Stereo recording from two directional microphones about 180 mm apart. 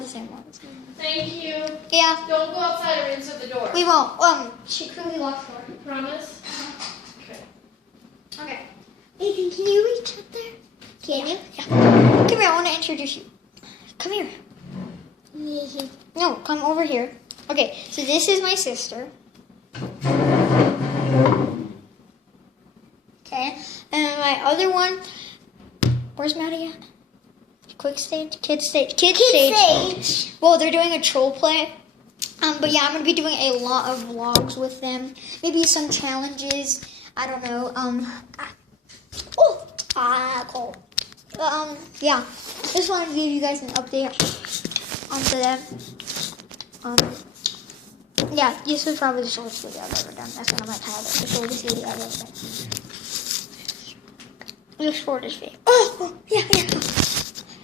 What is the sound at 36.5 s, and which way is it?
A woman's voice, 30° right (ahead or behind).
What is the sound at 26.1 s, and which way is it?
A woman's voice, 25° right (ahead or behind).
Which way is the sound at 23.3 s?
15° right (ahead or behind).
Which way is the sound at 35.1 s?
10° right (ahead or behind).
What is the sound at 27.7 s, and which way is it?
A woman's voice, 20° right (ahead or behind).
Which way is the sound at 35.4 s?
25° right (ahead or behind).